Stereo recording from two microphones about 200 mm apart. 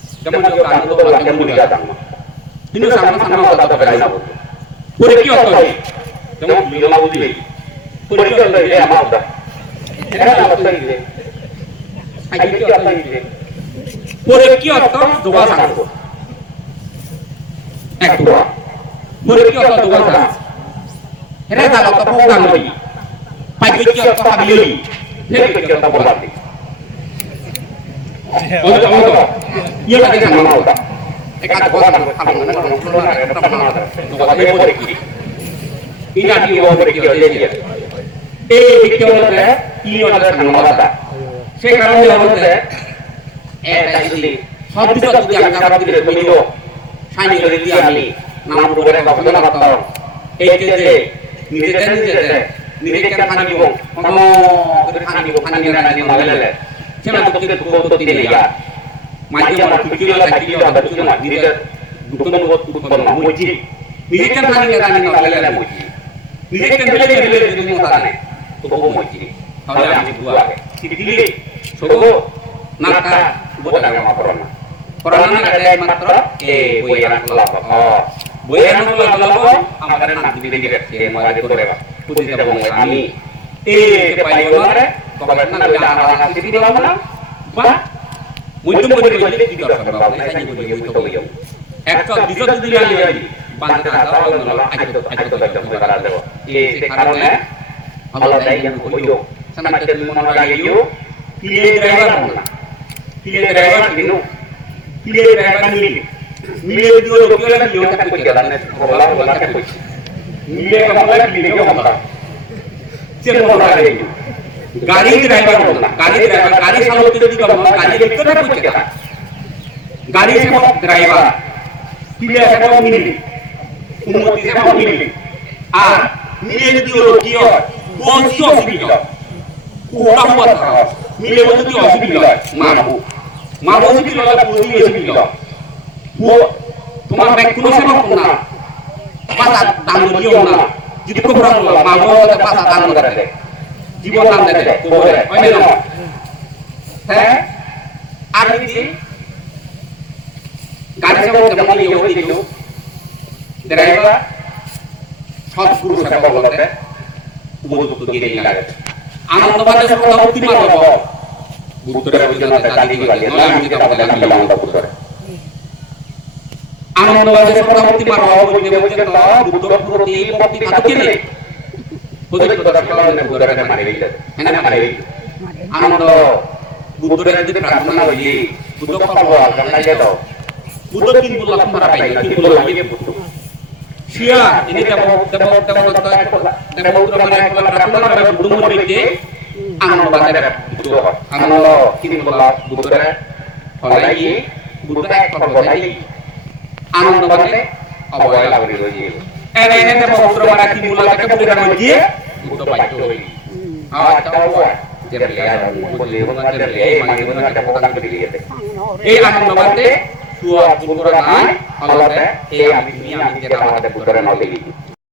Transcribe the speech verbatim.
যেমন কেউ গান করতো কেমন করে গাতাম না কিন্তু সামনে সামনে কথা বলাই না পরীক্ষা হতো যেমন মিলনা বুঝি পরীক্ষা হতো এই আমারটা এটা অবস্থা ಇದೆ আইকি অবস্থা ಇದೆ পরীক্ষা হতো দোয়া সাংকো এক দোয়া পরীক্ষা হতো দোয়া সাং এটা জানো তো প্রোগ্রাম লই পাইকি হতো পাগলি লই ফের হতো বলাতে ওই তো ওই তো ইয়ে লাগে না ওটা एक आध बहुत हम ना कंट्रोल ना करता बना था तो कभी वो देखी इन आदमी वो देखी हो जाएगी ए देखिए वो है तीन वाला खाना वाला था से कारण ये होता है ऐसा इसलिए सब चीज़ तो क्या क्या आप किधर मिलो शानी कर दिया हमने नाम वगैरह का पता ना करता हो एक चीज़ नीचे क्या नीचे है नीचे क्या खाने की वो कमो किधर खाने की वो खाने की रानी मालूम है चलो तो किधर तो तो तीन यार माझ्या पिकिला साइकिल अडचण निरे दुकान वर उत्पन्न मोजी निरेकन खाली राणी नवलेला मोजी निरेकन बेले बेले दुकान होता नाही तो वो मोजी હવે आमची दुआ आहे तिथली सगळो नाका बोला ना कोरोना कोरोना काढलाय मात्र ए बोयानला लाभ बोयानला लाभ आम्हाला नाक दिले गेले मला तोरेवा पुढे जाऊ आम्ही ए ते पाहिलं रे कोरोना आम्हाला किती दिला मला बा मुद्दम করে বলতে কি দরকার বাবা এই যে বলি তো বলি একটা দ্বিতীয় দিন আলি আলি বাঁধতে দাও না আইতো আইতো দাও করা দেব এই সে কারণে আল্লাহ দাইয়ান কইলো সমাজের মনে লাগিও পিলে ড্রাইভার না পিলে ড্রাইভার দিনো পিলে ড্রাইভার মিলে মিলে দিও লোক লাগিও তা কই গেল না বলা বলা কই মিলে কমলা পিলে কমলা চেন বলা লাগিও गाड़ी ड्राइवर होना गाड़ी ड्राइवर गाड़ी चालवते যদি করব গাড়ি দেখতে না কইতে কথা गाड़ी से ड्राइवर পিলে से মিলি উন্নতি से মিলি আর মিলে যদি লোকিও বসি অসুবিধা ওটা কথা মিলে যদি অসুবিধা মারবো মারবো যদি লাগা পুরি অসুবিধা ও তোমার ব্যাগ কোনো সেবা না পাতা দাম দিও না যদি কোবরা মারবো পাতা দাম করে জীবন নাম দেয় কোবরে হয় না হ্যাঁ আর যদি গাড়ি চালাতে কেমন ইয়ে হই দিল ড্রাইভার সব পুরো সেবা বলতে উপযুক্ত দিয়ে নিয়ে লাগে আনন্দ বাদে সব অতি মারব গুরুত্বরে বুঝাতে গাড়ি গাড়ি নয় আমি যেটা বলে আমি আনন্দ করে আনন্দ বাদে সব অতি মারব বলতে বলতে তো গুরুত্বর প্রতি প্রতি থাকে না বুঝতে তো তাহলে পুরো করে মারে দিলে এনে মারে দিলে আনন্দ বুদ্ধরে যদি প্রার্থনা হইলি বুদ্ধ পাবো আল্লাহ যেত বুদ্ধ তিন বল লাখ মারা পাই তিন বল লাগে বুদ্ধ শিয়া ইনি দেব দেব দেব দেব পুত্র মানে একবার প্রার্থনা করে বুদ্ধ মরিতে আনন্দ বাজারে বুদ্ধ আনন্দ তিন বল বুদ্ধরে হলাই বুদ্ধ এক বলাই আনন্দ বাজারে অবহেলা করি রইছে এনে এনে দেব পুত্র মানে তিন বল লাগে পুরা হইছে butuh baju ini. Ah, cowok. Jadi ya, boleh banget jadi. Eh, magi banget ada pokan gede gitu. Eh, anu nabate, suatu putra naik, kalau teh, eh, ami ini ami kita ada putra naik gitu.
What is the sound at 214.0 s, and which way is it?
Speech, 55° left (ahead or behind).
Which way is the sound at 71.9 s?
50° left (ahead or behind).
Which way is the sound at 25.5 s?
55° left (ahead or behind).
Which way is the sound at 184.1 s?
55° left (ahead or behind).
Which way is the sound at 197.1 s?
60° left (ahead or behind).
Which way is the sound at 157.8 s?
55° left (ahead or behind).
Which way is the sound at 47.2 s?
55° left (ahead or behind).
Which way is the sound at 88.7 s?
50° left (ahead or behind).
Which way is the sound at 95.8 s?
60° left (ahead or behind).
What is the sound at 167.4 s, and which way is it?
A man's voice, 50° left (ahead or behind).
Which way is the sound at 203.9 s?
55° left (ahead or behind).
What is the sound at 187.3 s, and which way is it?
A man's voice, 60° left (ahead or behind).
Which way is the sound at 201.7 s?
75° left (ahead or behind).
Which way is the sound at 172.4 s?
60° left (ahead or behind).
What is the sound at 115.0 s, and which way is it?
A man's voice, 60° left (ahead or behind).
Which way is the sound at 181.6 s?
55° left (ahead or behind).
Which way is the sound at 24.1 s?
50° left (ahead or behind).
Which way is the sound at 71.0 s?
60° left (ahead or behind).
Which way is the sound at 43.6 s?
55° left (ahead or behind).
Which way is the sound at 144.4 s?
55° left (ahead or behind).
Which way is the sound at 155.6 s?
50° left (ahead or behind).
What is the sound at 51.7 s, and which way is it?
A man's voice, 55° left (ahead or behind).